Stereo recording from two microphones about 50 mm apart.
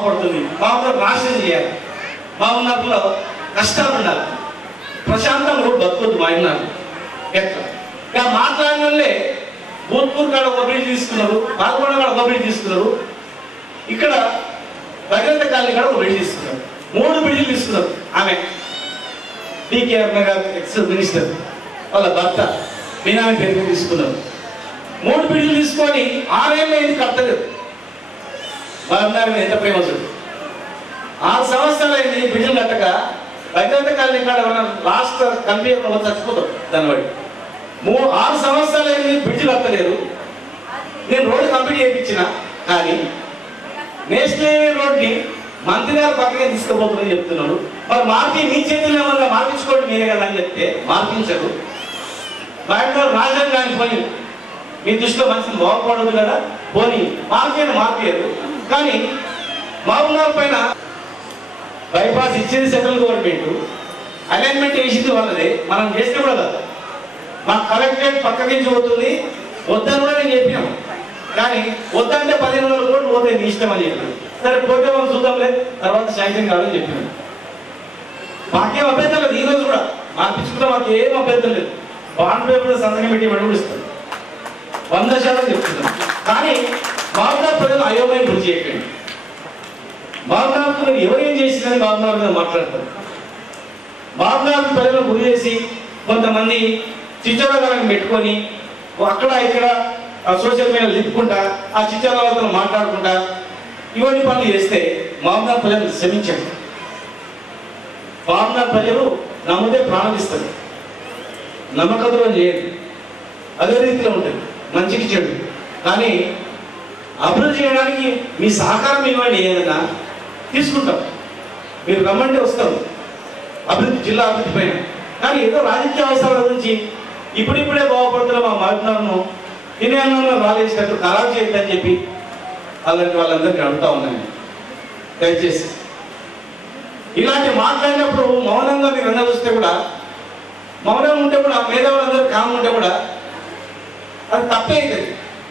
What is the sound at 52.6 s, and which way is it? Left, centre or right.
A man's voice, centre.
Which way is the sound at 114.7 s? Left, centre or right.
Centre.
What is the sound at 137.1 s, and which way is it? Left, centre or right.
A man's voice, centre.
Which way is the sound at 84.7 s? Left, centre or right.
Centre.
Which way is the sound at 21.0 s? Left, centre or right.
Centre.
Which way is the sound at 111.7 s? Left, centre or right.
Centre.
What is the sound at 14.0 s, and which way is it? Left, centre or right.
A man's voice, centre.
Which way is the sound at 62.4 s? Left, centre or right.
Centre.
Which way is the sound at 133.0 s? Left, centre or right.
Centre.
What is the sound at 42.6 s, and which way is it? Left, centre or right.
A man's voice, centre.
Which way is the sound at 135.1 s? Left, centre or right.
Centre.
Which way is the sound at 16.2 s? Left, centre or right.
Centre.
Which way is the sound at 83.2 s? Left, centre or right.
Right.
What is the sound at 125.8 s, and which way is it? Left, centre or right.
A man's voice, centre.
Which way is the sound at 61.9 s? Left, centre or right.
Right.